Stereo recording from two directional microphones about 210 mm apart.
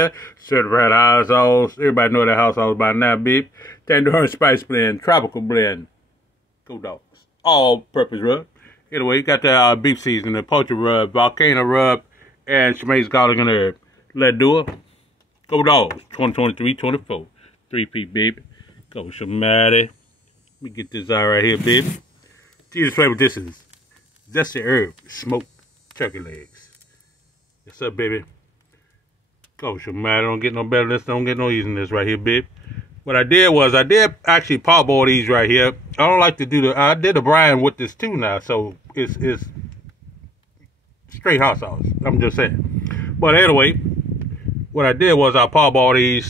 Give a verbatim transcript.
Certified hot sauce. Everybody know that hot sauce by now, beep. Tandoori spice blend, tropical blend. Go Dogs. All-purpose rub. Anyway, you got the uh, beef seasoning, the poultry rub, volcano rub, and Shemaze garlic and herb. Let's do it. Go Dogs. twenty twenty-three twenty-four. three P, baby. Go Shemaze. Let me get this out right here, baby. Jesus flavor. This is zesty herb smoked turkey legs. Yes, sir, baby. Go Shemaze. Don't get no better than this. Don't get no easier than this right here, baby. What I did was I did actually parboil these right here. I don't like to do the. I did the brine with this too now, so it's it's straight hot sauce. I'm just saying. But anyway, what I did was I parboiled these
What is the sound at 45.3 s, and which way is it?
Speech, centre (ahead or behind).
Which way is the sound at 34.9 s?
15° left (ahead or behind).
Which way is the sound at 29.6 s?
10° left (ahead or behind).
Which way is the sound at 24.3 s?
10° left (ahead or behind).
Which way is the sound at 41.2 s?
10° left (ahead or behind).